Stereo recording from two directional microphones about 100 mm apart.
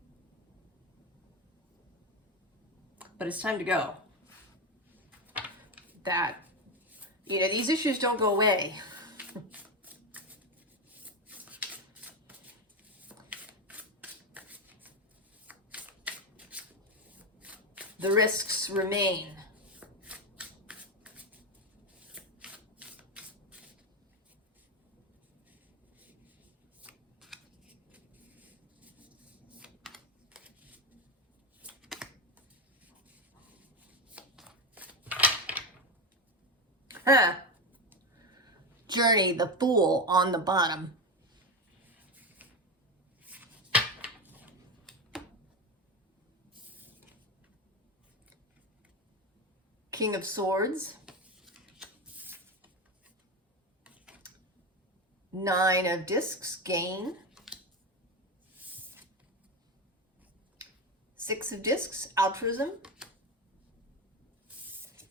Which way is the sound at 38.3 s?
45° right (ahead or behind).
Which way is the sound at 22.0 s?
10° right (ahead or behind).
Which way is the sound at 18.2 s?
35° right (ahead or behind).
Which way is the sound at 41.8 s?
15° right (ahead or behind).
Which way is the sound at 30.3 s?
15° right (ahead or behind).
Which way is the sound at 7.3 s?
45° right (ahead or behind).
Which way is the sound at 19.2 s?
15° right (ahead or behind).